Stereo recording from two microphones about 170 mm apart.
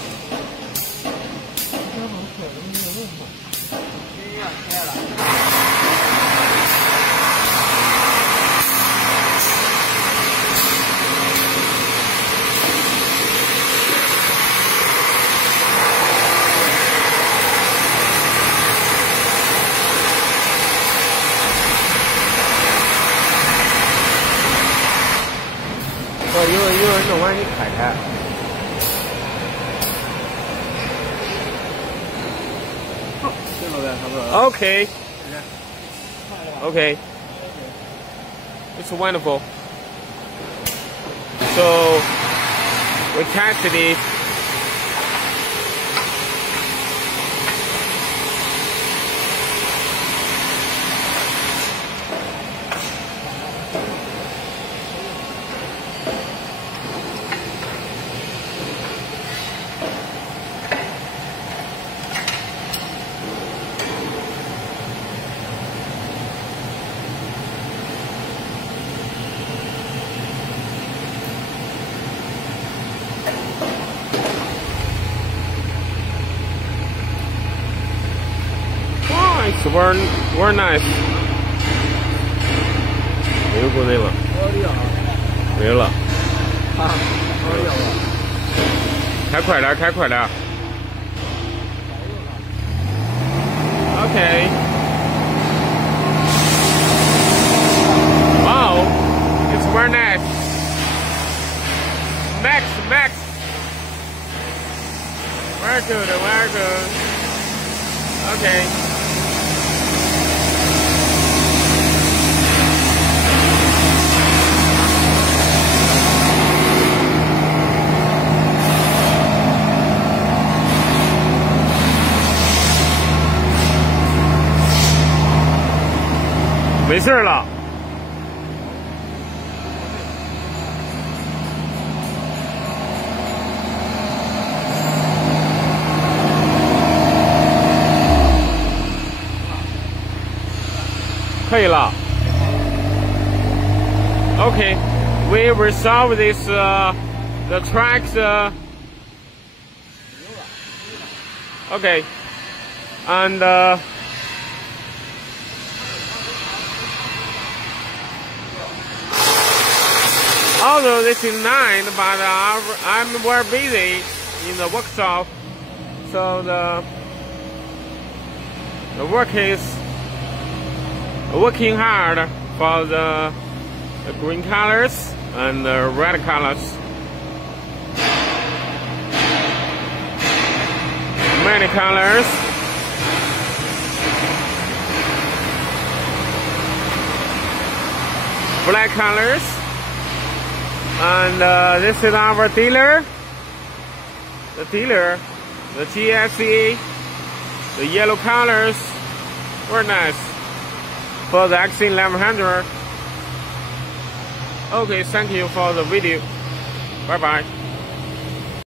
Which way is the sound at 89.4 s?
Centre (ahead or behind).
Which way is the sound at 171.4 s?
Centre (ahead or behind).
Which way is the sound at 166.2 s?
20° left (ahead or behind).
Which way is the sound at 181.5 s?
Centre (ahead or behind).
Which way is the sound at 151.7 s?
Centre (ahead or behind).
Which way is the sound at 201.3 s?
10° left (ahead or behind).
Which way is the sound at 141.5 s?
Centre (ahead or behind).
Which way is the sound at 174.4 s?
Centre (ahead or behind).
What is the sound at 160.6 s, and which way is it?
Speech, centre (ahead or behind).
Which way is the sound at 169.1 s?
Centre (ahead or behind).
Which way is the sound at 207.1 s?
5° right (ahead or behind).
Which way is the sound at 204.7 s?
10° right (ahead or behind).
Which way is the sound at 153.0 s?
5° left (ahead or behind).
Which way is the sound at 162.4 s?
Centre (ahead or behind).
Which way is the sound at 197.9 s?
Centre (ahead or behind).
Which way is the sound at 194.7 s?
10° left (ahead or behind).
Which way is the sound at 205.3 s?
Centre (ahead or behind).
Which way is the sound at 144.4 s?
Centre (ahead or behind).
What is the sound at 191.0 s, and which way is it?
Speech, 10° left (ahead or behind).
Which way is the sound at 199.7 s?
Centre (ahead or behind).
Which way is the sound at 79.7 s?
10° right (ahead or behind).